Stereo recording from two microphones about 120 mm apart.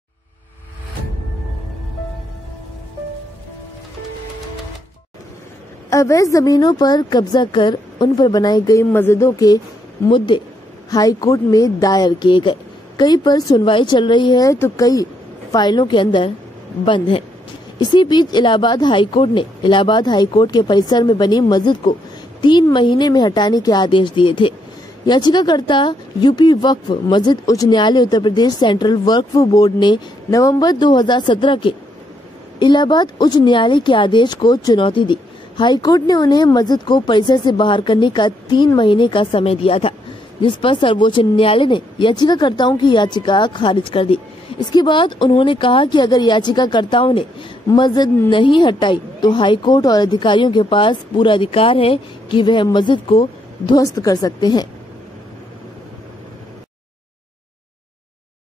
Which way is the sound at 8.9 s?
20° left (ahead or behind).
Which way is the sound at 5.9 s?
25° left (ahead or behind).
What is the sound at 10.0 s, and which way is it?
A woman's voice, 40° left (ahead or behind).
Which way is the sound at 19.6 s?
40° left (ahead or behind).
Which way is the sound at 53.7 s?
30° left (ahead or behind).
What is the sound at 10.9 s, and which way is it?
A woman's voice, 30° left (ahead or behind).